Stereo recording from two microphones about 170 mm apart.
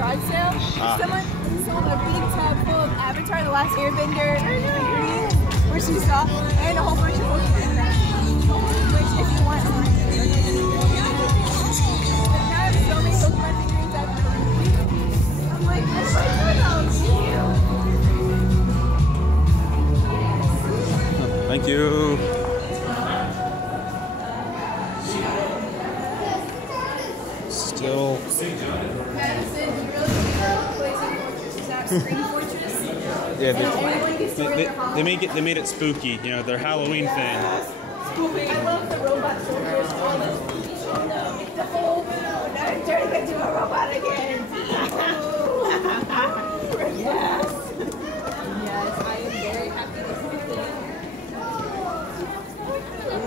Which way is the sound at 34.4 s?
40° left (ahead or behind).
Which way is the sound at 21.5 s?
20° left (ahead or behind).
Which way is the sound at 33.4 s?
20° left (ahead or behind).